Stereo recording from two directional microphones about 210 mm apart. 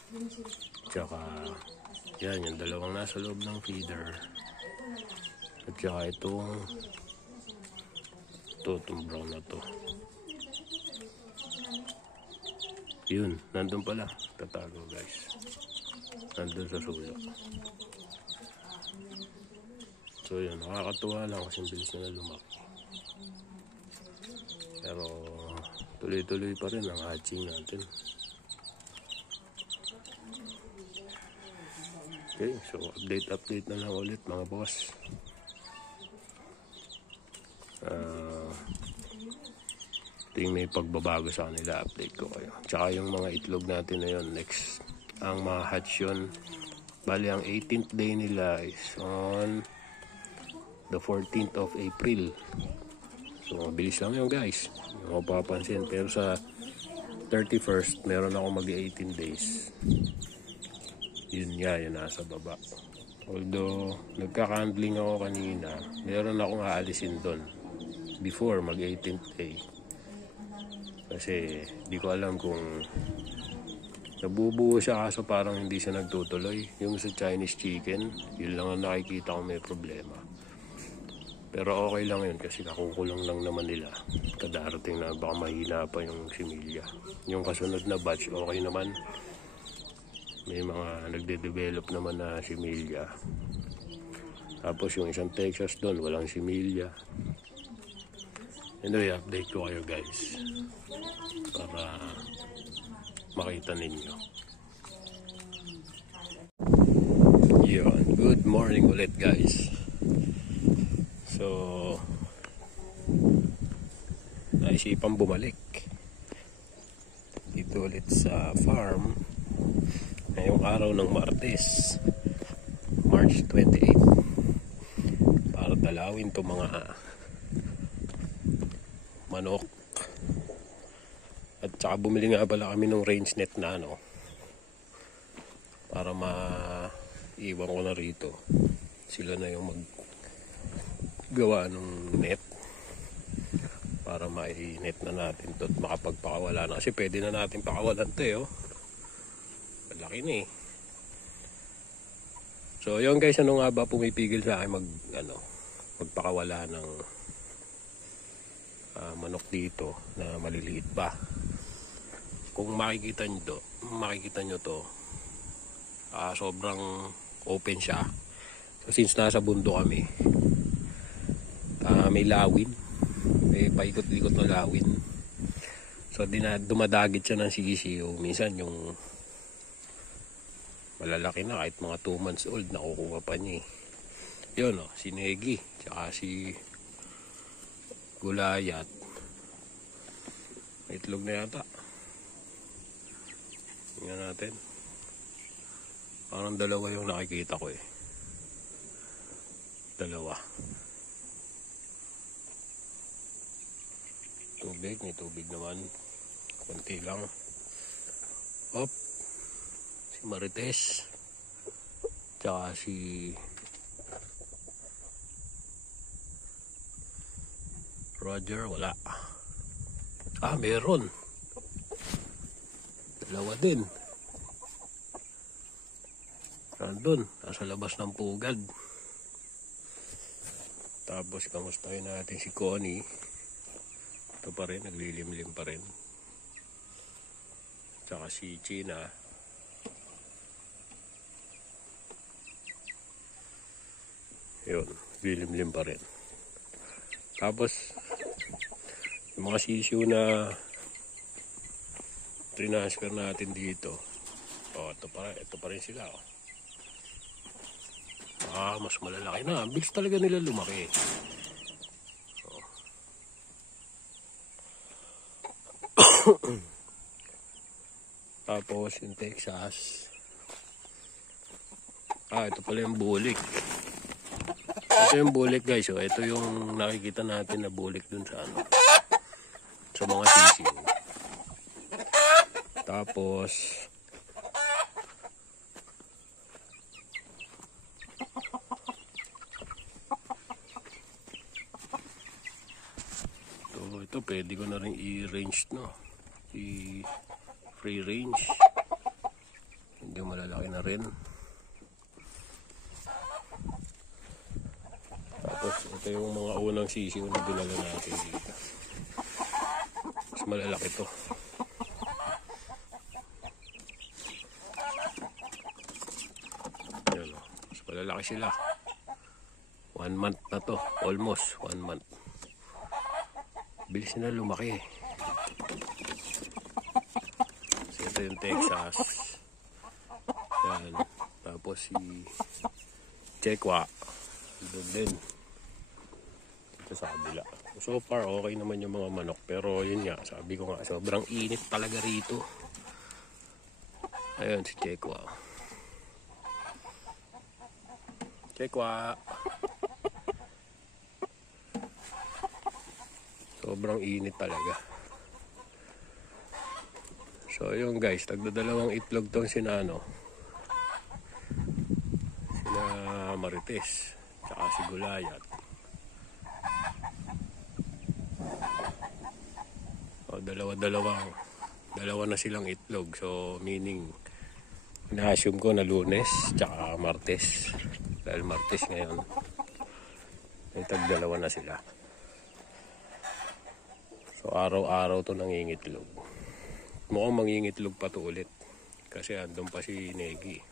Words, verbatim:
Tsaka, yan, yung dalawang nasa loob ng feeder. At tsaka itong, ito, itong brown na to. Yun, nandun pala. Tatago guys. Nandun sa sulok. So yun, nakakatuwa lang kasi bilis na lumaki. Pero tuloy-tuloy pa rin ang hatching natin. Okay, so update-update na lang ulit mga boss. Uh, ito yung may pagbabago sa kanila, update ko kayo. Tsaka yung mga itlog natin na yun, next, ang mga hatch yun, bali ang eighteenth day nila is on the fourteenth of April. So mabilis lang yun guys, hindi mo papansin. Pero sa thirty-first meron ako mag eighteen days. Yun nga, yun nasa baba. Although nagka-handling ako kanina, meron akong aalisin doon before mag eighteenth day. Kasi di ko alam kung nabubuo siya, kaso parang hindi siya nagtutuloy. Yung sa Chinese chicken, yun lang ang nakikita ko may problema. Pero okay lang yun kasi nakukulong lang naman nila. Kadarating na baka mahina pa yung similya. Yung kasunod na batch okay naman. May mga nagde-develop naman na similya. Tapos yung isang Texas doon, walang similya. Anyway, update ko kayo guys. Para makita ninyo. Yun, good morning ulit guys. So, naisipan bumalik dito ulit sa farm ngayong araw ng Martes, March twenty-eighth, para dalawin to mga manok. At saka bumili nga pala kami ng range net na ano, para maiwan ko na rito. Sila na yung mag gawa ng net para mai-net na natin to at makapagpakawala na, kasi pwede na natin pakawalan to eh, oh. Malaki na eh. So yun guys, ano nga ba pumipigil sa akin mag ano magpakawala ng uh, manok dito na maliliit pa? Kung makikita nyo to, makikita nyo to uh, sobrang open siya. So since nasa bundok kami, Uh, may lawin, may paikot-ikot na lawin, so dina, dumadagit siya ng sisiyo. Minsan yung malalaki na, kahit mga two months old, nakukuha pa niya eh. Yun o, oh, si Negi tsaka si Gulayat, may itlog na yata. Tingnan natin, parang dalawa yung nakikita ko eh. Dalawa. Tubig, may tubig naman. Kunti lang. Op. Si Marites. Tsaka si Roger, wala. Ah, meron. Dalawa din. Nandun, nasa labas ng pugad. Tapos kamustahin natin si Connie. Ito pa rin, naglilimlim pa rin. Tsaka si China. Yun, naglilimlim pa rin. Tapos yung mga sisiw na transfer natin dito. Oh, ito pa, ito pa rin sila. Oh. Ah, mas malalaki na. Bilis talaga nila lumaki. Oh. Tapos yung Texas. Ah, ito pala yung bulik. Ito yung bulik, guys. Oh. Ito yung nakikita natin na bulik dun sa ano. Sa mga sisiw. Tapos ito pwede ko na rin i-range, no, i-free range, hindi malalaki na rin. Tapos ito yung mga unang sisiw na dinala natin dito. Mas malalaki to. Yan, oh. Mas malalaki sila. One month na to, almost one month. Bilis na lumaki. So, ito yung Texas. Yan. Tapos si Chekwa. Doon din. Ito sa kabila. So far, okay naman yung mga manok. Pero yun nga, sabi ko nga, sobrang init talaga rito. Ayun si Chekwa. Chekwa. Sobrang init talaga. So yun guys, tagdadalawang itlog tong sinano. Sina Marites, tsaka si Gulayat. O dalawa-dalawang, dalawa na silang itlog. So meaning, ina-assume ko na Lunes, tsaka Martes. Dahil Martes ngayon, ay tagdalawa na sila. So araw-araw to nangingitlog. Mukhang mangingitlog pa to ulit. Kasi andun pa si Negi.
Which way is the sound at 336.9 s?
10° right (ahead or behind).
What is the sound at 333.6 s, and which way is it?
Speech, centre (ahead or behind).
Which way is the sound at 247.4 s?
10° left (ahead or behind).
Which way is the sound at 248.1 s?
60° right (ahead or behind).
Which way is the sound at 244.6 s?
5° left (ahead or behind).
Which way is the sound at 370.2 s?
5° right (ahead or behind).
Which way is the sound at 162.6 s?
Centre (ahead or behind).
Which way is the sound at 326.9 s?
35° left (ahead or behind).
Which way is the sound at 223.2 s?
20° right (ahead or behind).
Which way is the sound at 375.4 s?
25° left (ahead or behind).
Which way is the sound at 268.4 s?
Centre (ahead or behind).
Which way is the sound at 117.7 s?
15° left (ahead or behind).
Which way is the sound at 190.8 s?
5° right (ahead or behind).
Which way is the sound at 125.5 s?
5° left (ahead or behind).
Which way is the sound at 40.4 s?
15° left (ahead or behind).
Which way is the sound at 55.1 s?
20° left (ahead or behind).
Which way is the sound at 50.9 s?
10° left (ahead or behind).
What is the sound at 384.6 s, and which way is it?
Speech, centre (ahead or behind).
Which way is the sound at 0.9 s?
5° right (ahead or behind).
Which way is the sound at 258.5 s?
5° right (ahead or behind).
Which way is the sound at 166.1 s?
Centre (ahead or behind).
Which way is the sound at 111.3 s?
5° left (ahead or behind).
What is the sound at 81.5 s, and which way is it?
Speech, 5° left (ahead or behind).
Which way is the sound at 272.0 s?
5° left (ahead or behind).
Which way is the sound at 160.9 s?
Centre (ahead or behind).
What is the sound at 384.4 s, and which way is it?
Speech, 10° right (ahead or behind).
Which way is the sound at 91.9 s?
5° left (ahead or behind).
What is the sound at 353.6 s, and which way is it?
Speech, 5° left (ahead or behind).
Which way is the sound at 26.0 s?
10° right (ahead or behind).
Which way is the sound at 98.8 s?
5° left (ahead or behind).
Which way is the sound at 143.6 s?
10° left (ahead or behind).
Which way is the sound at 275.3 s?
Centre (ahead or behind).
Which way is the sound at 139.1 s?
25° left (ahead or behind).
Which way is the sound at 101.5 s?
Centre (ahead or behind).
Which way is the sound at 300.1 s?
15° right (ahead or behind).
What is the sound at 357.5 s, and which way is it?
Speech, 5° right (ahead or behind).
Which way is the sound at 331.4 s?
20° left (ahead or behind).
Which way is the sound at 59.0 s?
Centre (ahead or behind).